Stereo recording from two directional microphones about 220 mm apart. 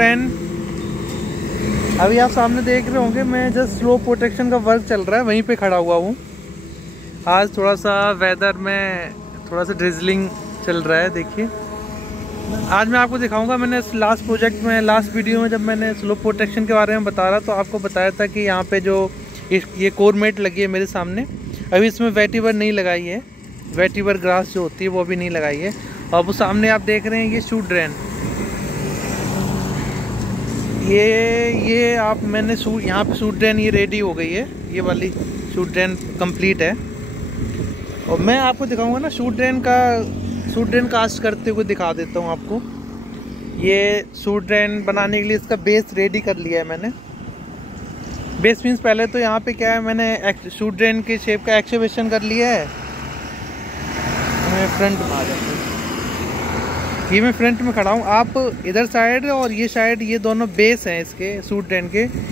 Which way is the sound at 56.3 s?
50° right (ahead or behind).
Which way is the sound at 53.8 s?
40° right (ahead or behind).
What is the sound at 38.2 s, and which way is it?
Speech, 10° right (ahead or behind).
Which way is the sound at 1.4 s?
45° left (ahead or behind).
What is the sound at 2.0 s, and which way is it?
Speech, 10° left (ahead or behind).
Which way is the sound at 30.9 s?
10° left (ahead or behind).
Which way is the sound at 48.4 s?
10° left (ahead or behind).